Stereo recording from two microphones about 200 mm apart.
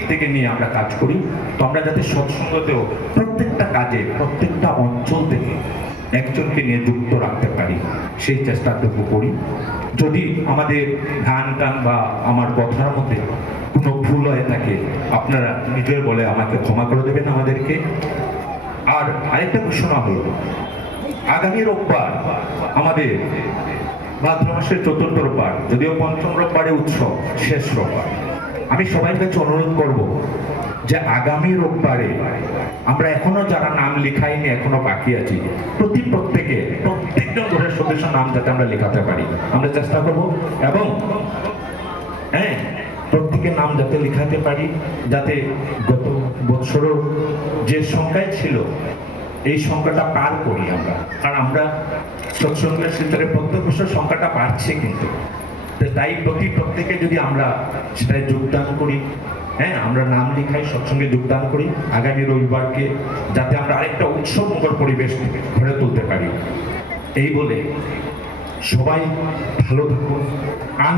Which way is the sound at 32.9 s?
45° left (ahead or behind).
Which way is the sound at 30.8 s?
45° left (ahead or behind).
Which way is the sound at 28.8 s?
45° left (ahead or behind).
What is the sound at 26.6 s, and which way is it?
A man's voice, 45° left (ahead or behind).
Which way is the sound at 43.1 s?
45° left (ahead or behind).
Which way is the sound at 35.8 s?
45° left (ahead or behind).